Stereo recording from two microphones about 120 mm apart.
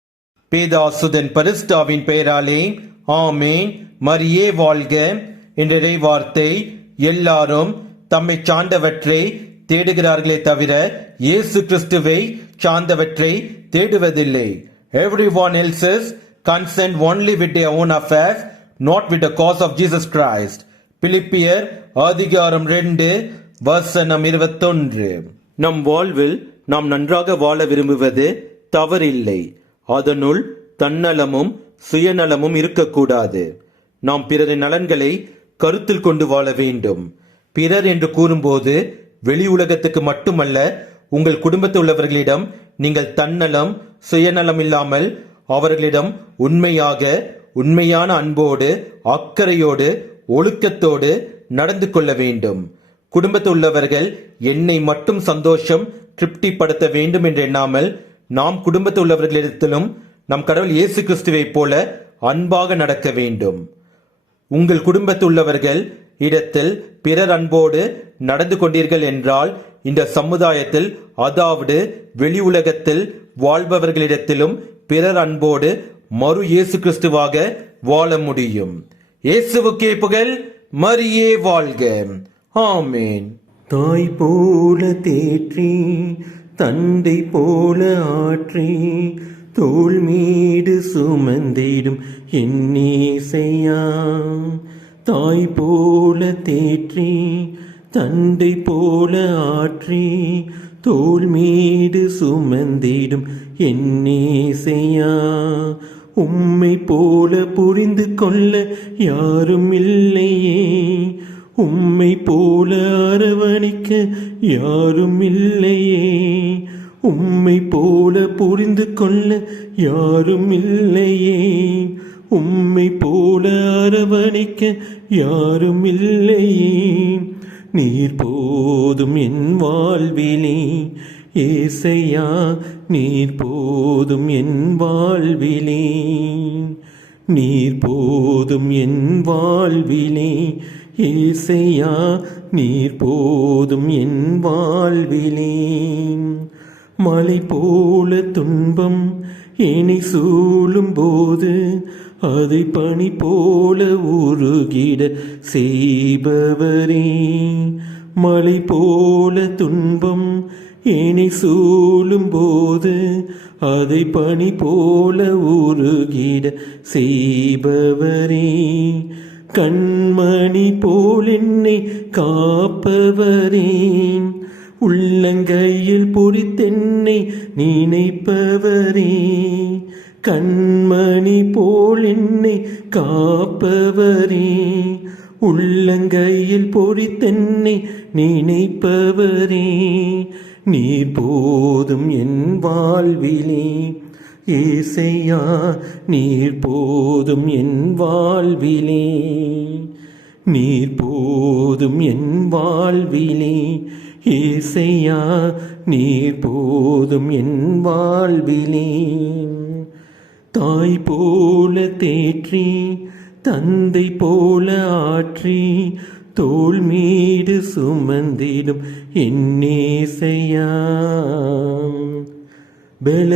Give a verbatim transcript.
பிதாசுதன் பரிசுத்தாவின் பெயராலே ஆமென். மரியே வாழ்க. என்ற இறைவார்த்தை எல்லாரும் தம்மை சார்ந்தவற்றை தேடுகிறார்களே தவிர இயேசு கிறிஸ்துவை சார்ந்தவற்றை தேடுவதில்லை. Everyone else is concerned only with their own affairs, not with the cause of Jesus Christ. பிலிப்பியர் அதிகாரம் இரண்டு வசனம் இருபத்தொன்று. நம் வாழ்வில் நாம் நன்றாக வாழ விரும்புவது தவறில்லை. அதனுள் தன்னலமும் சுயநலமும் இருக்கக்கூடாது. நாம் பிறரின் நலன்களை கருத்தில் கொண்டு வாழ வேண்டும். பிறர் என்று கூறும்போது வெளி உலகத்துக்கு மட்டுமல்ல, உங்கள் குடும்பத்தில் உள்ளவர்களிடம் நீங்கள் தன்னலம் சுயநலம் இல்லாமல் அவர்களிடம் உண்மையாக உண்மையான அன்போடு அக்கறையோடு ஒழுக்கத்தோடு நடந்து கொள்ள வேண்டும். குடும்பத்தில் உள்ளவர்கள் என்னை மட்டும் சந்தோஷம் திருப்திப்படுத்த வேண்டும் என்று எண்ணாமல், நாம் குடும்பத்தில் உள்ளவர்களிடத்திலும் நம் கடவுள் இயேசு கிறிஸ்துவை போல அன்பாக நடக்க வேண்டும். உங்கள் குடும்பத்தில் உள்ளவர்கள் இடத்தில் பிறர் அன்போடு நடந்து கொண்டீர்கள் என்றால், இந்த சமுதாயத்தில் அதாவது வெளி உலகத்தில் வாழ்பவர்களிடத்திலும் பிறர் அன்போடு மறு இயேசு கிறிஸ்துவாக வாழ முடியும். இயேசுவுக்கே புகழ். மரியே வாழ்க. ஆமென். தாய் போல தேற்றி தந்தை போல ஆற்றி தோள் மீது சுமந்திடும் என்னேசையா. தாய் போல தேற்றி தந்தை போல ஆற்றி தோள் மீது சுமந்திடும் என்னேசையா. உம்மை போல புரிந்து கொள்ள யாரும் இல்லையே, உம்மை போல அரவணைக்க யாரும் இல்லையே, உம்மை போல புரிந்து கொள்ள யாரும் இல்லையே, உம்மை போல அரவணைக்க யாரும் இல்லையே. நீர் போதும் என் வாழ்விலே ஏசையா, நீர் போதும் என் வாழ்விலே, நீர் போதும் என் வாழ்விலே ஏசையா, நீர் போதும் என் வாழ்விலே. மலை போல துன்பம் என்னை சூழும் போது அதை பனி போல உருகிட செய்பவரே. மலை போல துன்பம் என்னை சூழும் போது அதை பனி போல உருகிட செய்பவரே. கண்மணி போல் என்னை காப்பவரே, உள்ளங்கையில் பொறித்தென்னை நினைப்பவரே. கண்மணி போல் என்னை காப்பவரே, உள்ளங்கையில் பொறித்தென்னை நினைப்பவரே. நீர் போதும் என் வாழ்விலே ஏசையா, நீர் போதும் என் வாழ்விலே, நீர் போதும் என் வாழ்விலே ஏசையா, நீர் போதும் என் வாழ்விலே. தாய் போல தேற்றி தந்தை போல ஆற்றி தோள் மீது சுமந்திடும் என்னேசையா.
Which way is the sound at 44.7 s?
35° right (ahead or behind).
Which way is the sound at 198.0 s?
50° right (ahead or behind).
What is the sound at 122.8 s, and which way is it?
Mantra, 60° right (ahead or behind).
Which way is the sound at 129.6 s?
55° right (ahead or behind).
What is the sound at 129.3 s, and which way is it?
Mantra, 40° right (ahead or behind).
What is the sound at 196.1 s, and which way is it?
Music, 45° right (ahead or behind).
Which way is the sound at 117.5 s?
50° right (ahead or behind).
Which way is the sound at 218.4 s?
45° right (ahead or behind).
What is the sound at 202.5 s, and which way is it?
Music, 45° right (ahead or behind).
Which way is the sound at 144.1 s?
30° right (ahead or behind).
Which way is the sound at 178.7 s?
35° right (ahead or behind).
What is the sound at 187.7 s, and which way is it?
Mantra, 45° right (ahead or behind).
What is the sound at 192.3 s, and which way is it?
Mantra, 20° right (ahead or behind).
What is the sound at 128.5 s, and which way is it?
Mantra, 55° right (ahead or behind).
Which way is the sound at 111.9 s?
55° right (ahead or behind).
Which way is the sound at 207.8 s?
40° right (ahead or behind).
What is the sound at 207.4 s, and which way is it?
Music, 25° right (ahead or behind).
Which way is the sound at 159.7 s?
35° right (ahead or behind).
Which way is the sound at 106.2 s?
30° right (ahead or behind).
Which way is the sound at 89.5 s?
30° right (ahead or behind).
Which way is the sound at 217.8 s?
30° right (ahead or behind).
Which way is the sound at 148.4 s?
35° right (ahead or behind).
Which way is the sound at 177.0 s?
45° right (ahead or behind).